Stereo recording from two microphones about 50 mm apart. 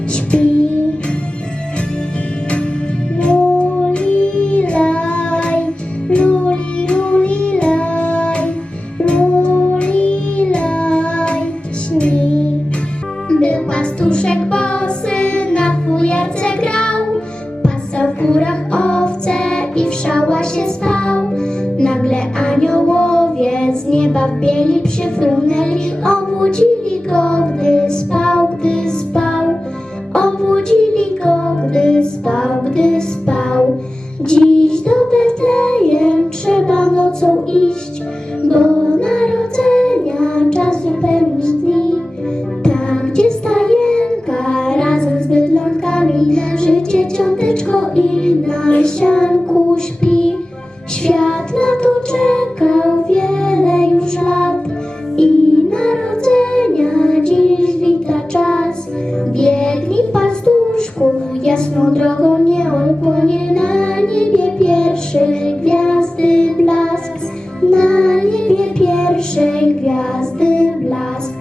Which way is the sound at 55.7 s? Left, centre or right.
Centre.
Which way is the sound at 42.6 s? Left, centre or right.
Centre.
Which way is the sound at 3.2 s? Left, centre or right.
Left.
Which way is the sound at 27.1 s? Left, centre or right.
Centre.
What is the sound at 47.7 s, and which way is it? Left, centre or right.
Music, centre.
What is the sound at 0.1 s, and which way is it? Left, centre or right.
Music, left.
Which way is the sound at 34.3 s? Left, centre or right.
Centre.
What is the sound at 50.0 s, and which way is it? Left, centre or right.
Child singing, centre.